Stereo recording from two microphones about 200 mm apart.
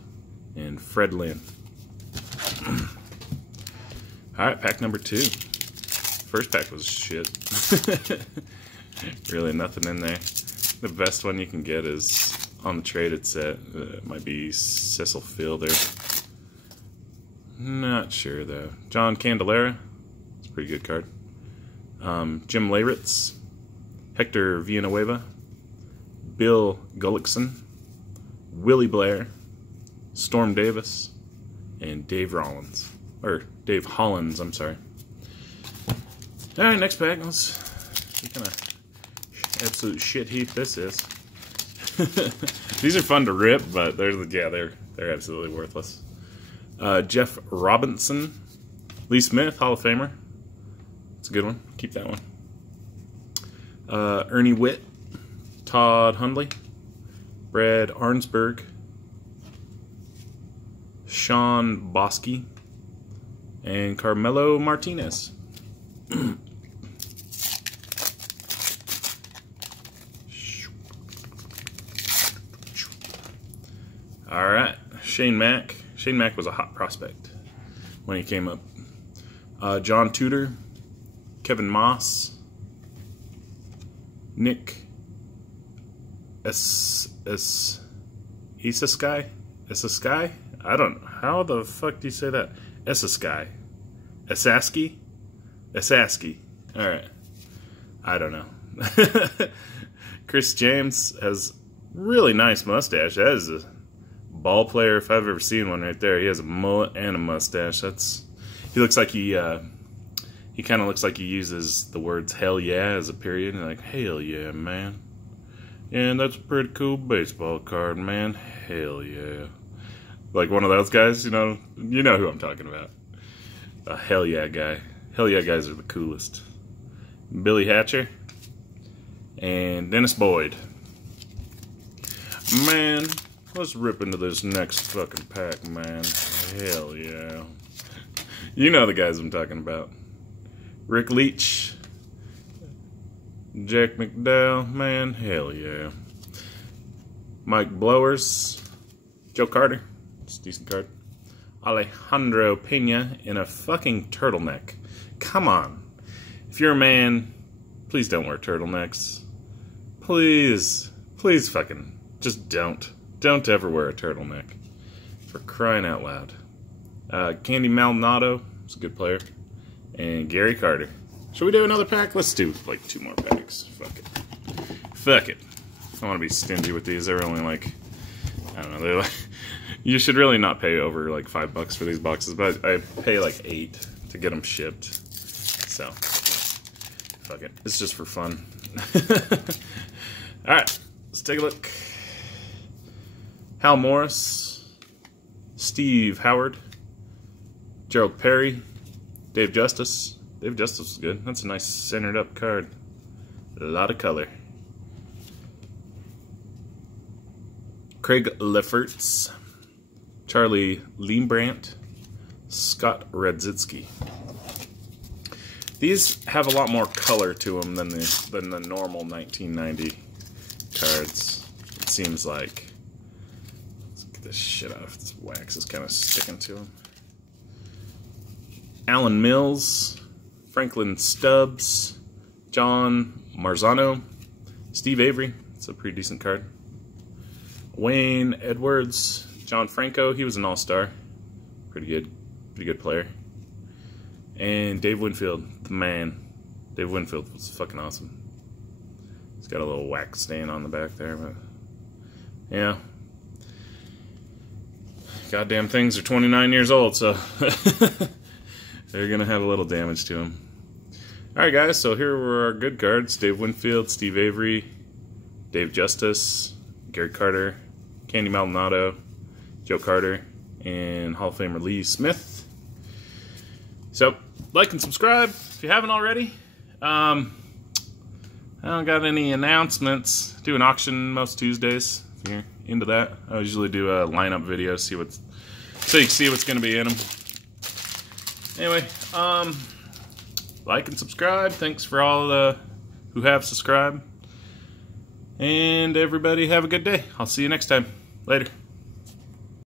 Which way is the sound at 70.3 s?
10° left (ahead or behind).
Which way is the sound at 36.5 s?
15° left (ahead or behind).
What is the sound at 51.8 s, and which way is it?
Speech, 30° left (ahead or behind).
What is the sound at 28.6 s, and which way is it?
Speech, 10° left (ahead or behind).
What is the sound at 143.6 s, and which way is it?
Speech, 15° left (ahead or behind).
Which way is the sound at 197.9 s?
15° left (ahead or behind).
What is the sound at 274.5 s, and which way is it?
Speech, 30° left (ahead or behind).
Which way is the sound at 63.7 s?
15° left (ahead or behind).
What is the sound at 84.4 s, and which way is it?
Speech, 15° left (ahead or behind).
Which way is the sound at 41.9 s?
15° left (ahead or behind).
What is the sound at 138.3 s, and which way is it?
Speech, 10° left (ahead or behind).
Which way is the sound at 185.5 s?
10° left (ahead or behind).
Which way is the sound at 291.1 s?
Centre (ahead or behind).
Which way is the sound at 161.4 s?
10° left (ahead or behind).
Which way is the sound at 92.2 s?
10° left (ahead or behind).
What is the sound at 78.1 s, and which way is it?
Speech, 15° left (ahead or behind).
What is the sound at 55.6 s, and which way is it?
Speech, 15° left (ahead or behind).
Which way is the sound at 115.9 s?
10° left (ahead or behind).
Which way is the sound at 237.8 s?
15° left (ahead or behind).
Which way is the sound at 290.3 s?
10° left (ahead or behind).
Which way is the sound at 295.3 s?
25° left (ahead or behind).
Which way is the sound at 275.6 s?
5° left (ahead or behind).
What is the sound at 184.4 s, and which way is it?
Speech, 10° left (ahead or behind).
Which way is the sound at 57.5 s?
15° left (ahead or behind).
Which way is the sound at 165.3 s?
15° left (ahead or behind).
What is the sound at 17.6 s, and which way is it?
Speech, 10° left (ahead or behind).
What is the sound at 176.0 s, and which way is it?
Speech, 10° left (ahead or behind).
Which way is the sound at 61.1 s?
15° left (ahead or behind).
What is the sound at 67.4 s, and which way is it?
Tearing, 5° left (ahead or behind).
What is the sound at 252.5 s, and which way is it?
Speech, 15° left (ahead or behind).